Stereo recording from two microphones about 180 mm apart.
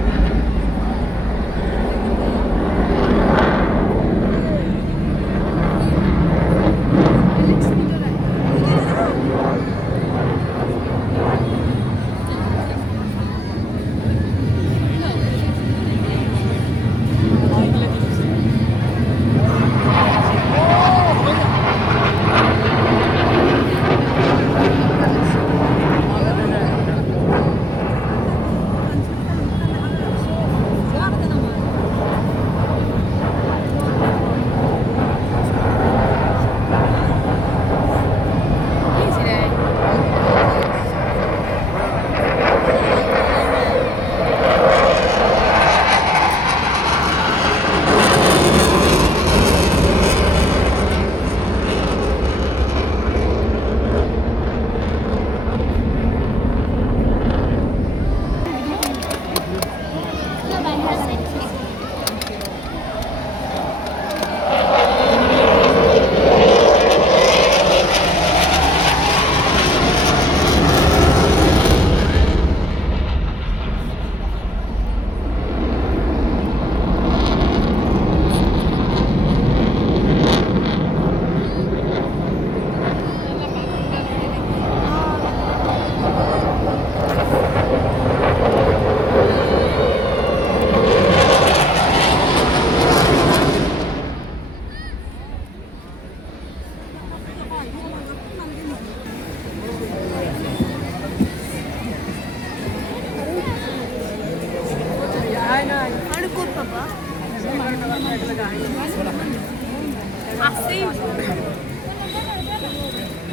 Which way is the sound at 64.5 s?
30° left (ahead or behind).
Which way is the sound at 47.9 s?
10° right (ahead or behind).